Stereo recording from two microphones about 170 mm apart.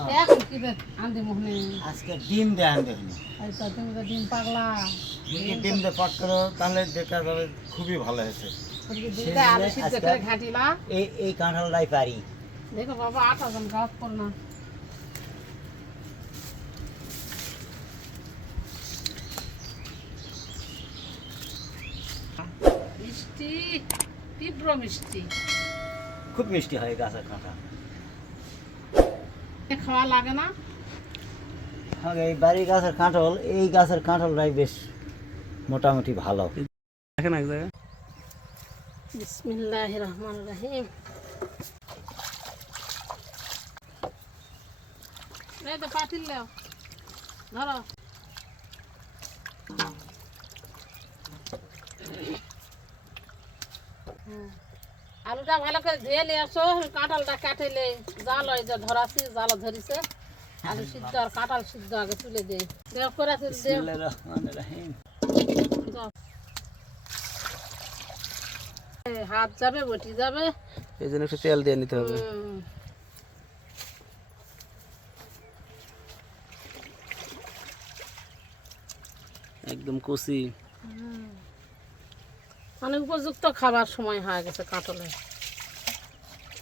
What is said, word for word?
এখন কি রে আনতে মনে আজকে ডিম দে আনতে হলো আচ্ছা তুমি তো ডিম পাগলা কি ডিম দে পাক করো তাহলে দেখা যাবে খুবই ভালো হয়েছে দুইটা আলু সিদ্ধ করে ঘাটিলা এই এই কাঁঠালটাই পারি দেখো বাবা আটা জন গাছ পড় না মিষ্টি তীব্র মিষ্টি খুব মিষ্টি হয় গাছের কাঁঠাল খাওয়া লাগে না এই বাড়ির গাছের কাঁঠাল এই গাছের কাঁঠালটাই বেশ মোটামুটি ভালো দেখেন এক জায়গায় বিসমিল্লাহির রহমানির রহিম এই তো পাতিল নাও ধরো আলুটা ভালো করে ধুয়ে নিয়ে আসো কাঁঠালটা কাটেলে জাল হয় যে ধরাছি জাল ধরিছে আলু সিদ্ধ আর কাঁঠাল সিদ্ধ আগে তুলে দেয় দেখ করে হাত যাবে বটি যাবে এই জন্য একটু তেল দিয়ে নিতে হবে একদম কষি অনেক উপযুক্ত খাবার সময় হয়ে গেছে কাঁঠালের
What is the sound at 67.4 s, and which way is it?
Water, centre (ahead or behind).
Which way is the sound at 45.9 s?
Centre (ahead or behind).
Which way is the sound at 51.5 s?
25° right (ahead or behind).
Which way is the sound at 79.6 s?
5° right (ahead or behind).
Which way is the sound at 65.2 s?
5° left (ahead or behind).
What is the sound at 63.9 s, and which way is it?
Speech, 35° left (ahead or behind).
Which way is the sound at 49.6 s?
10° left (ahead or behind).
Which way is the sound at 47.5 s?
10° left (ahead or behind).